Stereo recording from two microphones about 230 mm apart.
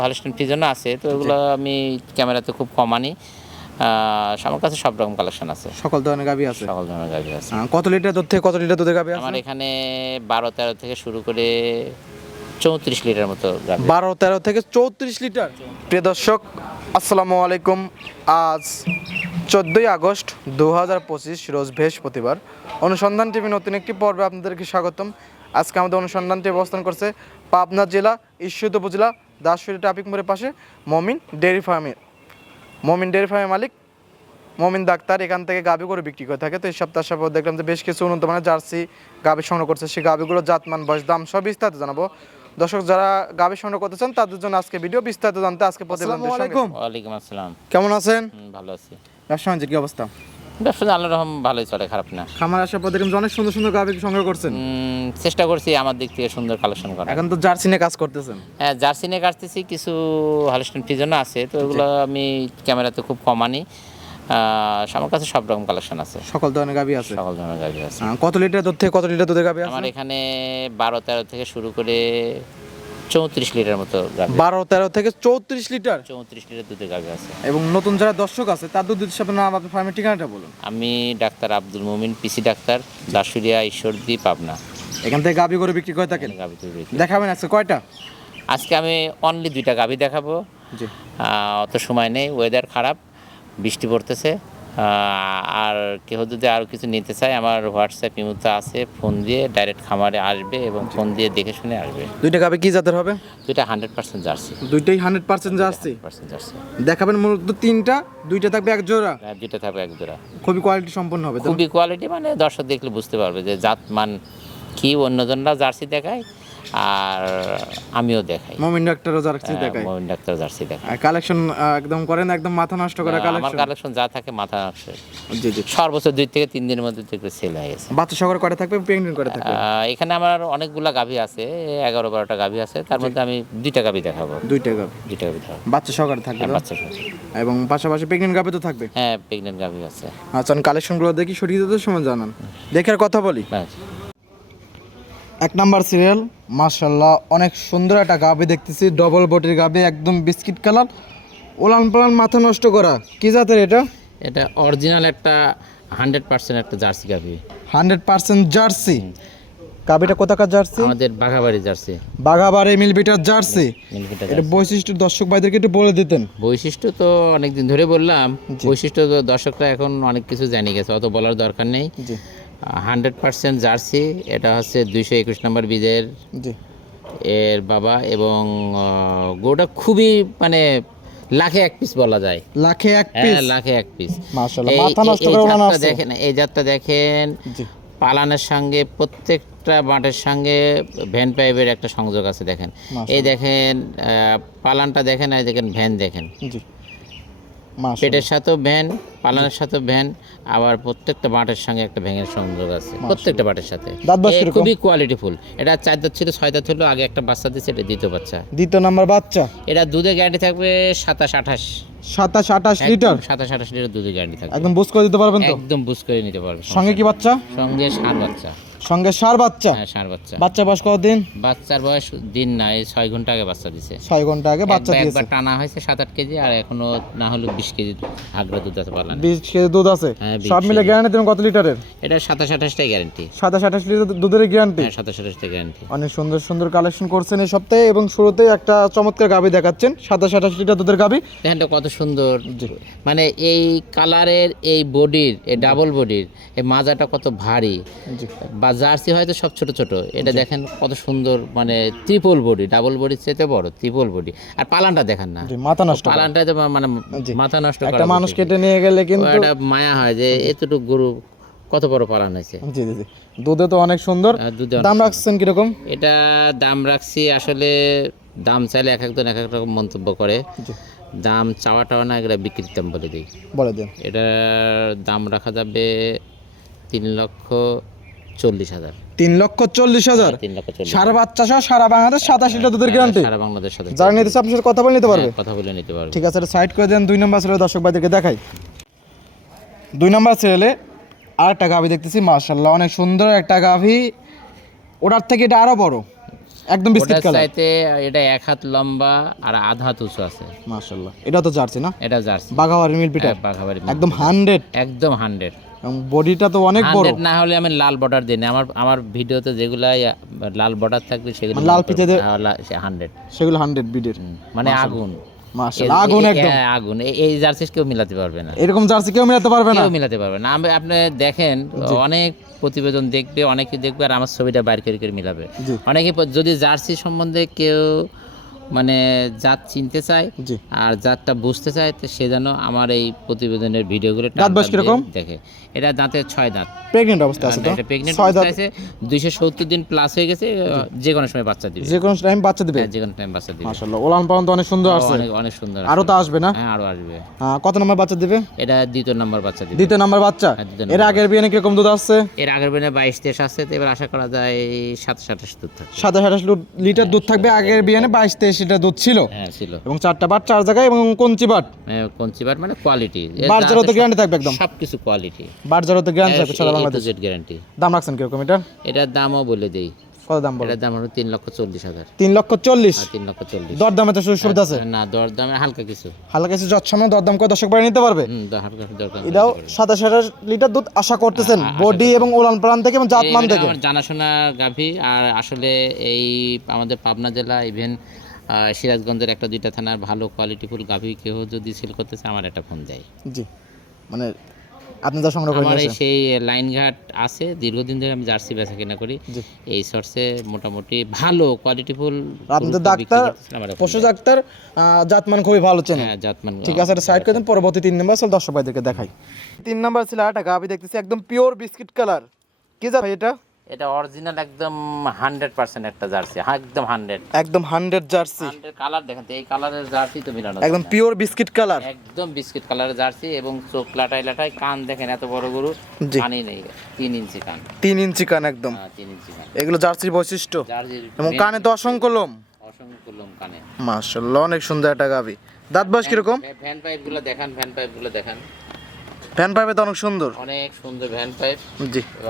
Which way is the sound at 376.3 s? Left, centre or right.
Centre.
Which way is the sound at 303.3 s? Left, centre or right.
Left.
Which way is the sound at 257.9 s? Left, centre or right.
Left.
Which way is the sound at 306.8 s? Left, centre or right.
Left.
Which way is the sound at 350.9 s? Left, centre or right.
Centre.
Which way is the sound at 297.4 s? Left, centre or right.
Left.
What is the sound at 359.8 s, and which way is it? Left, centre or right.
Speech, left.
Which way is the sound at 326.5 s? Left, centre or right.
Left.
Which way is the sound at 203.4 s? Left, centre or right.
Left.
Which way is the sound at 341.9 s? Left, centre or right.
Centre.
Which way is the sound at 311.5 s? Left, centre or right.
Centre.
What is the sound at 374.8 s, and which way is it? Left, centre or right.
Speech, left.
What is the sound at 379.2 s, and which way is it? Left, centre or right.
A man's voice, centre.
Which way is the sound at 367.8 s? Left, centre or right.
Centre.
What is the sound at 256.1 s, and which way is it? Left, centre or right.
Speech, left.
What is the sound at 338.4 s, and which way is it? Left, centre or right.
Speech, left.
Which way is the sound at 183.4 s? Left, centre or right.
Left.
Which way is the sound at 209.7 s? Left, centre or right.
Left.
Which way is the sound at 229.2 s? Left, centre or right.
Left.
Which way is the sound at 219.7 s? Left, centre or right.
Left.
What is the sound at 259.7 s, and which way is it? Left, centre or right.
Speech, left.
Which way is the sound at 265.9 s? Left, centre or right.
Left.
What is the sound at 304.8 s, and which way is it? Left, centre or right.
Speech, left.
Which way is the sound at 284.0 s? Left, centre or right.
Centre.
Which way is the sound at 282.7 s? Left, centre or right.
Centre.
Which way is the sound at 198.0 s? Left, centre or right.
Left.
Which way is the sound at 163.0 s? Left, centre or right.
Left.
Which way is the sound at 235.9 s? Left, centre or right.
Centre.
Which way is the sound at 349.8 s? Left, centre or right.
Centre.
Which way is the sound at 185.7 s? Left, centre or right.
Left.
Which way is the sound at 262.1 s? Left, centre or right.
Left.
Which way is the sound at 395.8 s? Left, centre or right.
Left.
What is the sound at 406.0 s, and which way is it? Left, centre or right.
Speech, left.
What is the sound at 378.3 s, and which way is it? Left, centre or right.
Speech, left.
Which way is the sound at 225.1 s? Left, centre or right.
Left.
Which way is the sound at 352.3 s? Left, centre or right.
Left.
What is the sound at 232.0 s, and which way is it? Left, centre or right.
Speech, left.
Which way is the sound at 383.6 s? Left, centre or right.
Left.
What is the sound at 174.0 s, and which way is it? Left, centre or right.
Speech, left.